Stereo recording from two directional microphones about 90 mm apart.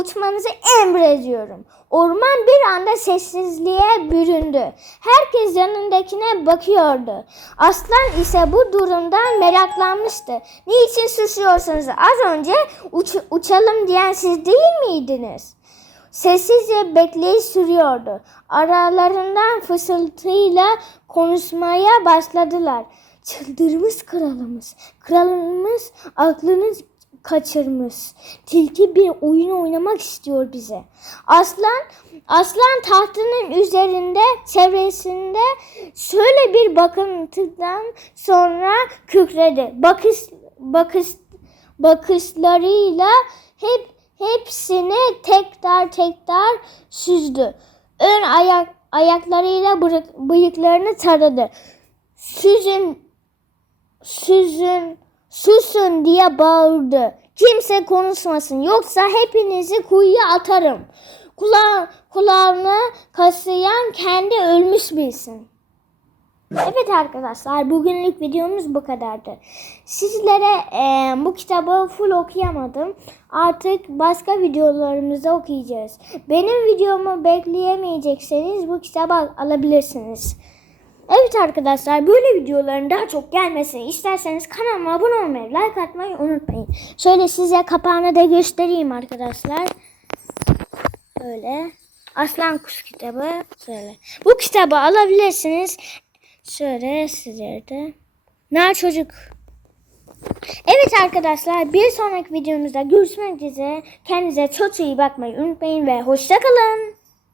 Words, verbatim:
Uçmanızı emrediyorum. Orman bir anda sessizliğe büründü. Herkes yanındakine bakıyordu. Aslan ise bu durumdan meraklanmıştı. Niçin susuyorsunuz? Az önce uç, uçalım diyen siz değil miydiniz? Sessizce bekleyiş sürüyordu. Aralarından fısıltıyla konuşmaya başladılar. Çıldırmış kralımız. Kralımız aklını kaçırmış. Tilki bir oyun oynamak istiyor bize. Aslan, aslan tahtının üzerinde, çevresinde şöyle bir bakıntıdan sonra kükredi. Bakış, bakış, bakışlarıyla hep hepsini tekrar tekrar süzdü. Ön ayak ayaklarıyla bıyık, bıyıklarını taradı. Süzün, süzün, susun diye bağırdı. Kimse konuşmasın, yoksa hepinizi kuyuya atarım. Kula, kulağını kaşıyan kendi ölmüş bilsin. Evet arkadaşlar, bugünlük videomuz bu kadardı. Sizlere e, bu kitabı full okuyamadım. Artık başka videolarımızda okuyacağız. Benim videomu bekleyemeyecekseniz bu kitabı alabilirsiniz. Evet arkadaşlar, böyle videoların daha çok gelmesini isterseniz kanalıma abone olmayı, like atmayı unutmayın. Şöyle size kapağını da göstereyim arkadaşlar. Böyle Aslan Kuş kitabı. Şöyle. Bu kitabı alabilirsiniz. Şöyle sizlere de. Nar Çocuk. Evet arkadaşlar, bir sonraki videomuzda görüşmek üzere. Kendinize çok iyi bakmayı unutmayın ve hoşça kalın.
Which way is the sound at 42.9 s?
45° left (ahead or behind).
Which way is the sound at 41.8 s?
45° left (ahead or behind).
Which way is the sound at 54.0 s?
55° left (ahead or behind).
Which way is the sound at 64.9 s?
35° left (ahead or behind).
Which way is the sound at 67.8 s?
10° left (ahead or behind).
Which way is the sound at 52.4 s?
55° left (ahead or behind).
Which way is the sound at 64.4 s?
60° left (ahead or behind).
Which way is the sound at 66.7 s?
20° left (ahead or behind).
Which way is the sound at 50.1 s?
35° left (ahead or behind).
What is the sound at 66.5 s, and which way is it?
A child's voice, centre (ahead or behind).